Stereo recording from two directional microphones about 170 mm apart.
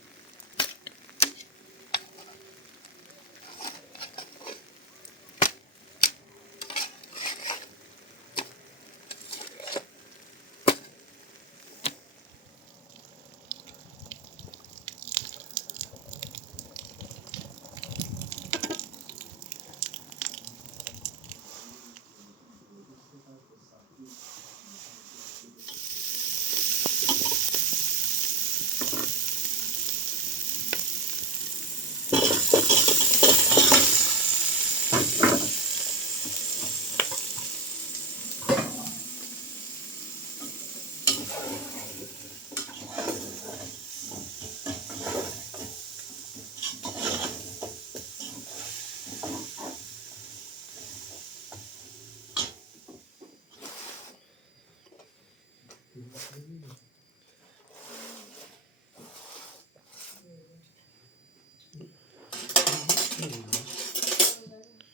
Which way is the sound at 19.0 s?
15° right (ahead or behind).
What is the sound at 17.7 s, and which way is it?
Drip, 20° right (ahead or behind).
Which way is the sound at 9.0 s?
30° left (ahead or behind).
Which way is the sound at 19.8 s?
5° left (ahead or behind).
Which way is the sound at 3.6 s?
30° left (ahead or behind).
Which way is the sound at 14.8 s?
30° right (ahead or behind).